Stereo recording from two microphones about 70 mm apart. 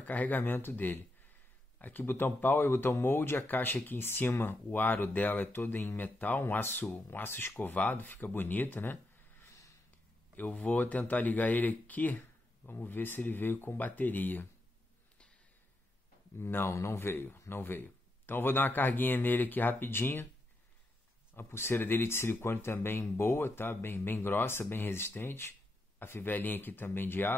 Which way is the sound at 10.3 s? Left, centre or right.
Left.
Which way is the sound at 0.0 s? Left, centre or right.
Left.